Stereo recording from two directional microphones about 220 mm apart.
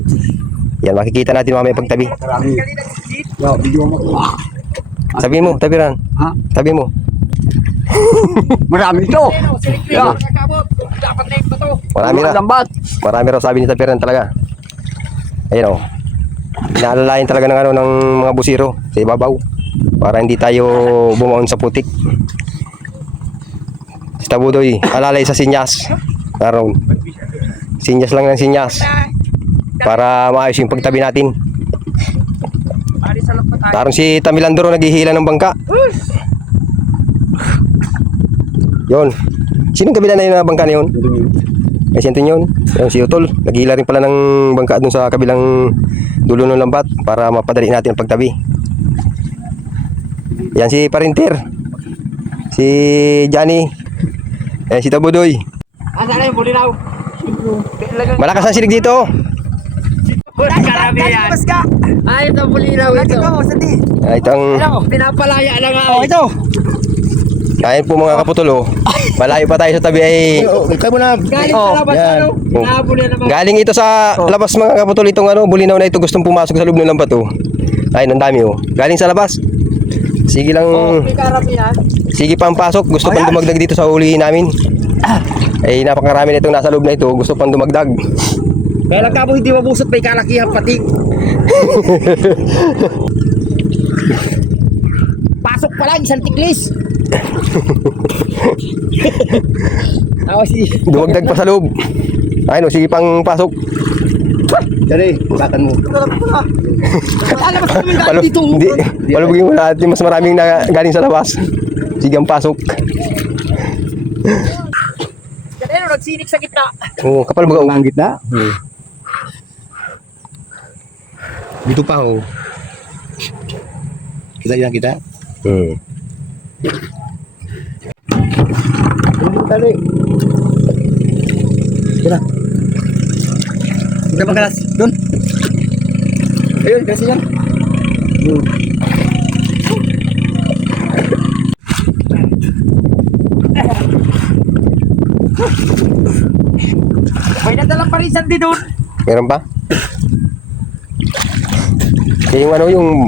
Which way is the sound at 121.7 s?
55° right (ahead or behind).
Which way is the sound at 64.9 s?
35° left (ahead or behind).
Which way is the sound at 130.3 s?
30° right (ahead or behind).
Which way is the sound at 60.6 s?
40° left (ahead or behind).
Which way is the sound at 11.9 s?
15° right (ahead or behind).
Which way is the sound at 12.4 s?
Centre (ahead or behind).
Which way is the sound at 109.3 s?
5° left (ahead or behind).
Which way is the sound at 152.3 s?
10° left (ahead or behind).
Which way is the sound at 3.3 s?
20° right (ahead or behind).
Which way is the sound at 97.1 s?
10° left (ahead or behind).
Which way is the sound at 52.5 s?
10° right (ahead or behind).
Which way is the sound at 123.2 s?
35° right (ahead or behind).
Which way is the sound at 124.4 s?
35° right (ahead or behind).